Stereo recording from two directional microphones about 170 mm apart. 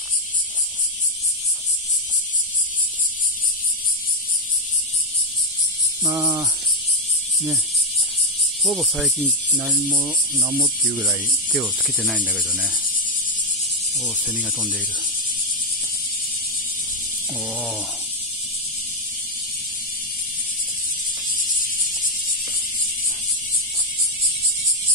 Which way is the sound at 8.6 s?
Centre (ahead or behind).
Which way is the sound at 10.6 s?
20° right (ahead or behind).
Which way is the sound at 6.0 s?
15° right (ahead or behind).